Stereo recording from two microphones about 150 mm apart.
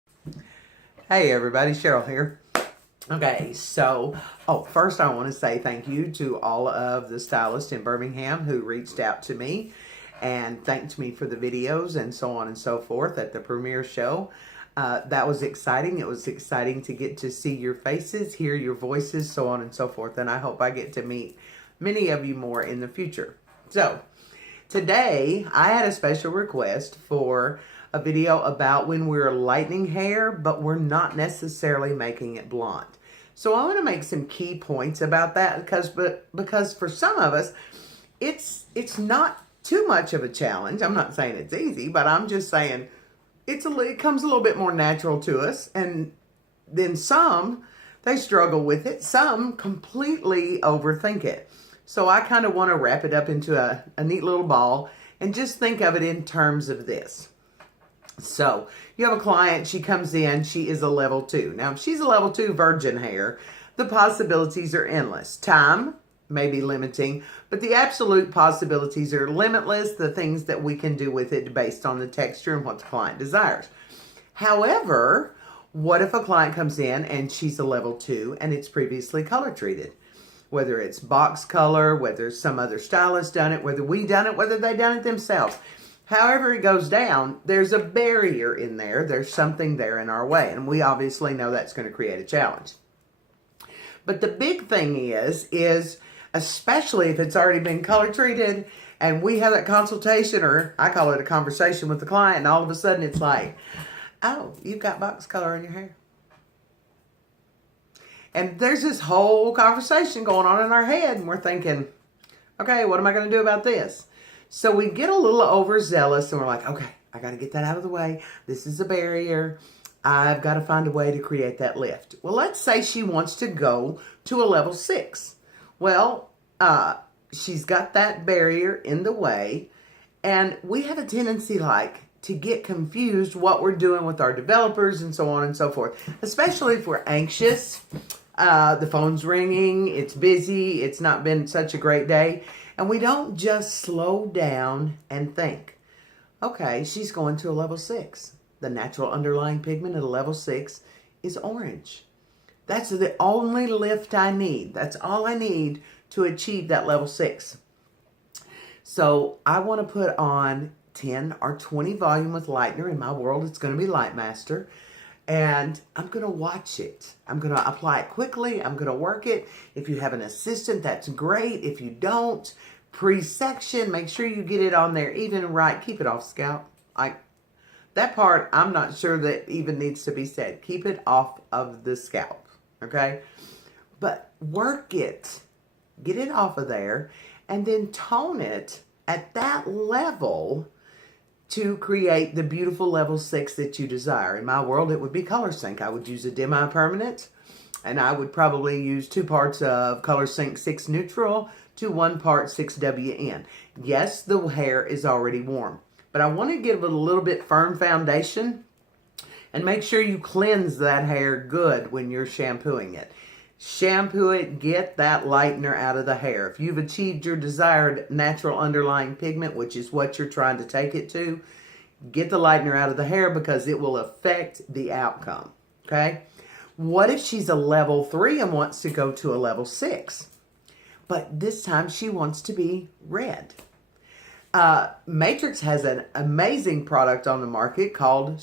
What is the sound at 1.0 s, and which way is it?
Speech, 25° right (ahead or behind).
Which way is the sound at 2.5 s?
5° right (ahead or behind).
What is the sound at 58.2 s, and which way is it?
Speech, 25° right (ahead or behind).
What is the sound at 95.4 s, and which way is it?
Speech, 25° right (ahead or behind).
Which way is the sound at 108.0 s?
25° right (ahead or behind).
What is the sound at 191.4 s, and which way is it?
Speech, 25° right (ahead or behind).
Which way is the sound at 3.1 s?
30° right (ahead or behind).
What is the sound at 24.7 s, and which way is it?
Speech, 25° right (ahead or behind).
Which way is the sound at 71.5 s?
20° right (ahead or behind).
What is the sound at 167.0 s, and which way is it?
Speech, 25° right (ahead or behind).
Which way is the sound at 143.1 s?
30° right (ahead or behind).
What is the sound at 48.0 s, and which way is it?
Speech, 25° right (ahead or behind).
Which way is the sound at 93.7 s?
25° right (ahead or behind).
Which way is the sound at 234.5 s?
25° right (ahead or behind).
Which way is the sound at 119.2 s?
30° right (ahead or behind).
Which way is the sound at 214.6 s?
30° right (ahead or behind).